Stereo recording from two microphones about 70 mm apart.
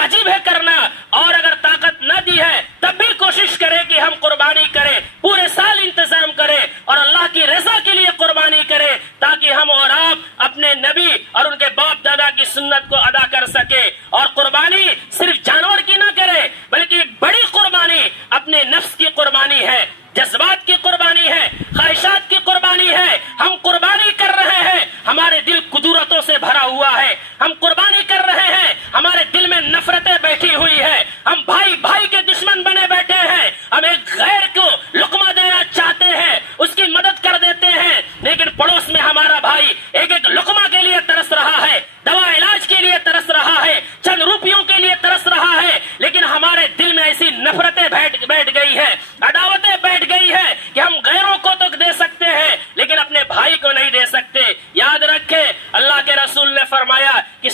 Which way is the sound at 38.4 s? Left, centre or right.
Left.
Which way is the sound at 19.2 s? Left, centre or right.
Left.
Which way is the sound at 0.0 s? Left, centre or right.
Left.